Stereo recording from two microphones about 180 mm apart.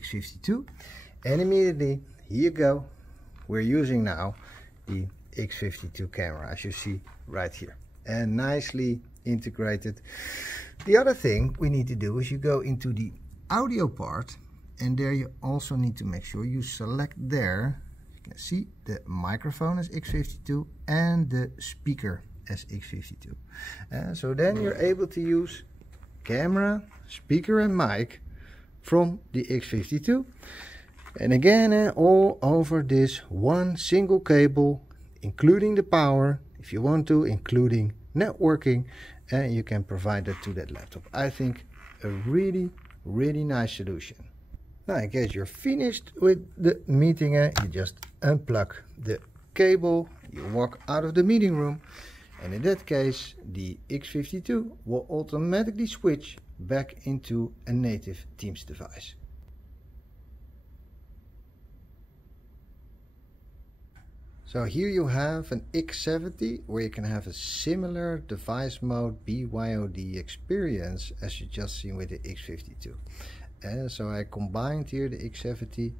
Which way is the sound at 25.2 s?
Centre (ahead or behind).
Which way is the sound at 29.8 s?
10° right (ahead or behind).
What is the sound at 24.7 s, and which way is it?
Speech, 15° left (ahead or behind).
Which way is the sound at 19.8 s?
20° left (ahead or behind).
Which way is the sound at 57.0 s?
5° right (ahead or behind).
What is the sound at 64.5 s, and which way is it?
Speech, centre (ahead or behind).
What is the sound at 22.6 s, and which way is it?
Speech, 20° left (ahead or behind).